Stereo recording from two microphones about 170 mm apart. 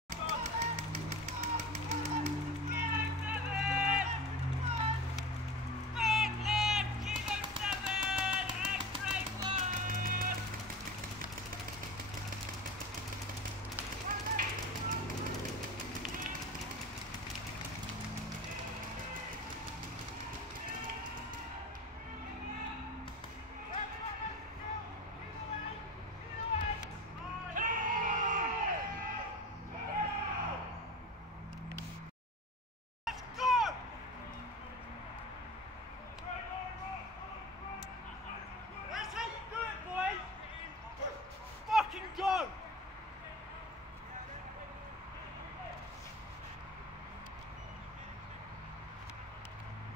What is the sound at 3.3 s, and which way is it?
Music, 5° right (ahead or behind).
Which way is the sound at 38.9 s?
Centre (ahead or behind).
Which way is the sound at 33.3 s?
Centre (ahead or behind).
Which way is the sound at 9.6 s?
55° right (ahead or behind).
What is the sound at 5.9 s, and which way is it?
Run, centre (ahead or behind).